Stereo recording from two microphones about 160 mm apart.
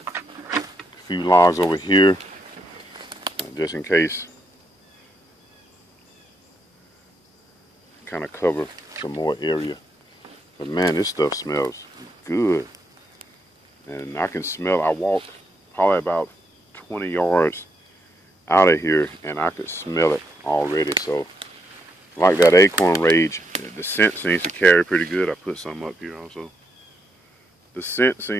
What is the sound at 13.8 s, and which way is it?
Speech, 15° left (ahead or behind).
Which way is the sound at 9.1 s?
25° left (ahead or behind).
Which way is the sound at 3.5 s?
20° left (ahead or behind).